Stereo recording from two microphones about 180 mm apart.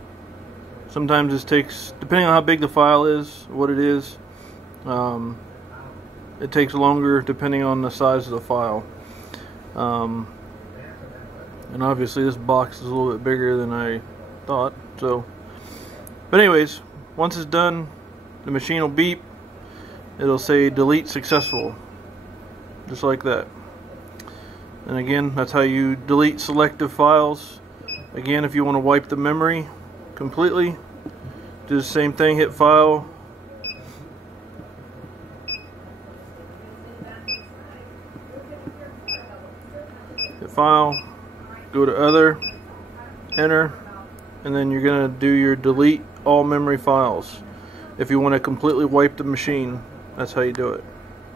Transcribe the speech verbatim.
Sometimes this takes, depending on how big the file is, what it is, um, it takes longer depending on the size of the file. Um, and obviously this box is a little bit bigger than I thought. So, but anyways, once it's done, the machine will beep. It'll say delete successful, just like that. And again, that's how you delete selective files. Again, if you want to wipe the memory completely, do the same thing, hit file, hit file, go to other, enter, and then you're going to do your delete all memory files. If you want to completely wipe the machine, that's how you do it.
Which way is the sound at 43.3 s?
30° right (ahead or behind).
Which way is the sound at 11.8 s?
35° right (ahead or behind).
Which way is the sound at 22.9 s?
35° right (ahead or behind).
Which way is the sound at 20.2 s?
35° right (ahead or behind).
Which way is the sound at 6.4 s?
35° right (ahead or behind).